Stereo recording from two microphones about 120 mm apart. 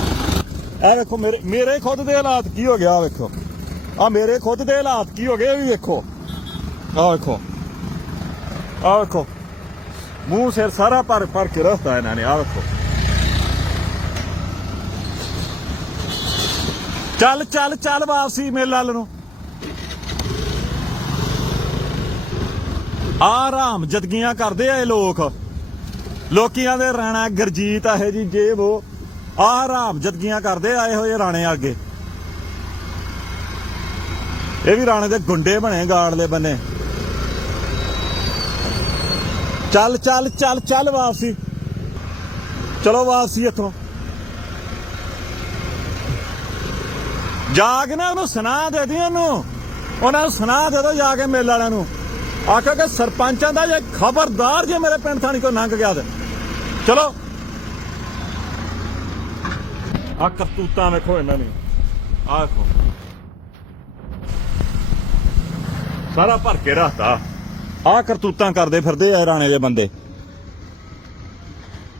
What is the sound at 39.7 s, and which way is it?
A man's voice, 25° right (ahead or behind).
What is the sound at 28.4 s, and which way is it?
A man's voice, 15° right (ahead or behind).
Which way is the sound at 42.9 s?
20° right (ahead or behind).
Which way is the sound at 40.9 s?
20° right (ahead or behind).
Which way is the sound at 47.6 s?
Centre (ahead or behind).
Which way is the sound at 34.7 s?
10° right (ahead or behind).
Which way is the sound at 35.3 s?
25° right (ahead or behind).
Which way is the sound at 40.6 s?
35° right (ahead or behind).